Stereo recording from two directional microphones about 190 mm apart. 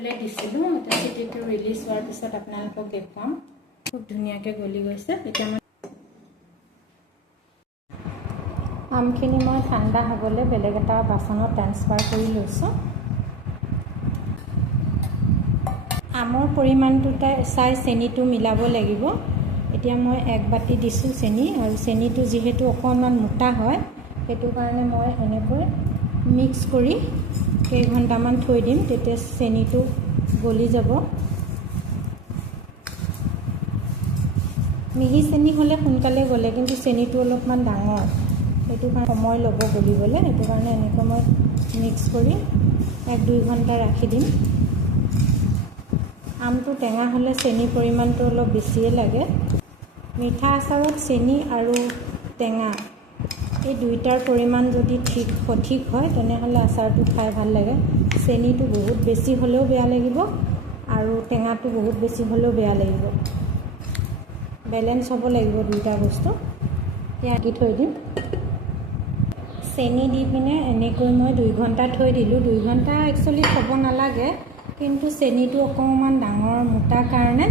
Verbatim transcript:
দিছিলোঁ এতিয়া চিটিটো ৰিলিজ হোৱাৰ পিছত আপোনালোকক দেখুৱাম খুব ধুনীয়াকৈ গলি গৈছে এতিয়া মই আমখিনি মই ঠাণ্ডা হ'বলৈ বেলেগ এটা বাচনত ট্ৰান্সফাৰ কৰি লৈছোঁ আমৰ পৰিমাণটো চাই চেনিটো মিলাব লাগিব এতিয়া মই এক বাটি দিছোঁ চেনি আৰু চেনিটো যিহেতু অকণমান মোটা হয় সেইটো কাৰণে মই এনেকৈ মিক্স কৰি কেইঘণ্টামান থৈ দিম তেতিয়া চেনিটো গলি যাব মিহি চেনি হ'লে সোনকালে গলে কিন্তু চেনিটো অলপমান ডাঙৰ সেইটো কাৰণে সময় ল'ব গলিবলৈ সেইটো কাৰণে এনেকৈ মই মিক্স কৰি এক দুই ঘণ্টা ৰাখি দিম আমটো টেঙা হ'লে চেনি পৰিমাণটো অলপ বেছিয়ে লাগে মিঠা আচাৰত চেনি আৰু টেঙা এই দুইটাৰ পৰিমাণ যদি ঠিক সঠিক হয় তেনেহ'লে আচাৰটো খাই ভাল লাগে চেনিটো বহুত বেছি হ'লেও বেয়া লাগিব আৰু টেঙাটো বহুত বেছি হ'লেও বেয়া লাগিব বেলেঞ্চ হ'ব লাগিব দুইটা বস্তু ইয়াকি থৈ দিম চেনি দি পিনে এনেকৈ মই দুই ঘণ্টা থৈ দিলোঁ দুই ঘণ্টা একচুৱেলি থ'ব নালাগে কিন্তু চেনিটো অকণমান ডাঙৰ মোটা কাৰণে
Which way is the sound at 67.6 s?
45° right (ahead or behind).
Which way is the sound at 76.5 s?
45° right (ahead or behind).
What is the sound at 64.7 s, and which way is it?
Speech, 35° right (ahead or behind).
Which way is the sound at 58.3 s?
35° right (ahead or behind).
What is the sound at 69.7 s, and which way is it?
A woman's voice, 35° right (ahead or behind).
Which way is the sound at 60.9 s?
35° right (ahead or behind).